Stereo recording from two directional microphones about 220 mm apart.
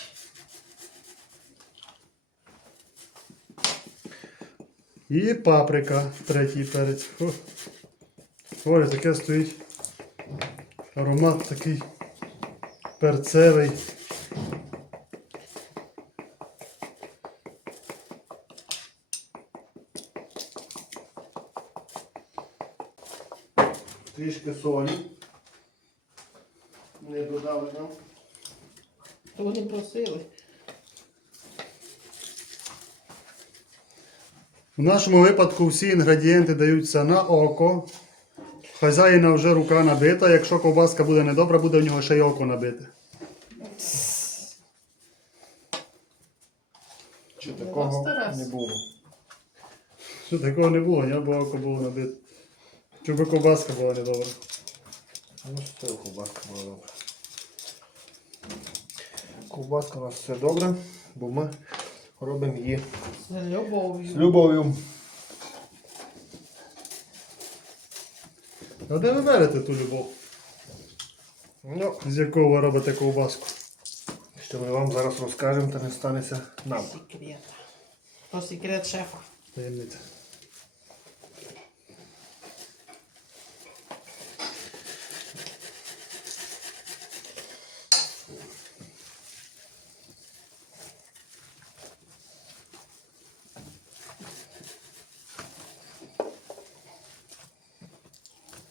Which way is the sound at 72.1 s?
50° left (ahead or behind).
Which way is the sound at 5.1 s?
40° left (ahead or behind).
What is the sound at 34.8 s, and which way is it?
Speech, 45° left (ahead or behind).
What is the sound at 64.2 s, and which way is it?
Speech, 5° left (ahead or behind).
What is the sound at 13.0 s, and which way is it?
Speech, 45° left (ahead or behind).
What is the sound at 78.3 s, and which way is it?
Speech, 35° left (ahead or behind).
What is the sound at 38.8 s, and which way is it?
Speech, 45° left (ahead or behind).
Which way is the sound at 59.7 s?
10° left (ahead or behind).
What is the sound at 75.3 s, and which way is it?
Speech, 10° right (ahead or behind).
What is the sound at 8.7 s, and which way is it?
Speech, 45° left (ahead or behind).